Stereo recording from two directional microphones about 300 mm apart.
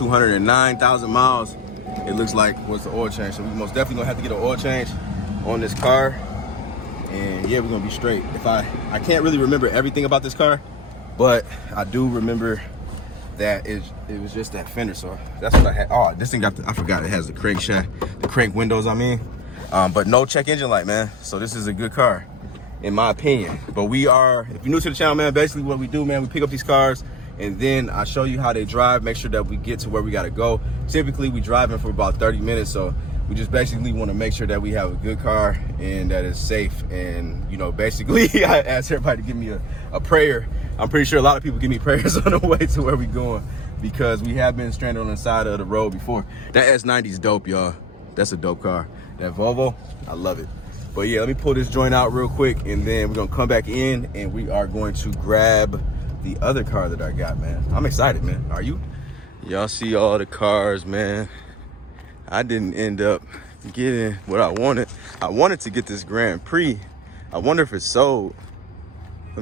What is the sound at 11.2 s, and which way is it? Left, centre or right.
Speech, centre.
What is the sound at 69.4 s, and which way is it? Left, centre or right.
Music, centre.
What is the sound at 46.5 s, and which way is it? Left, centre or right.
A man's voice, left.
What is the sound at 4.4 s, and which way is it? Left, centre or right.
Speech, centre.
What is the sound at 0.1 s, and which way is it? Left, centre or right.
Speech, centre.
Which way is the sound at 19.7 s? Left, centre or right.
Centre.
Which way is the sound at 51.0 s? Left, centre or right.
Centre.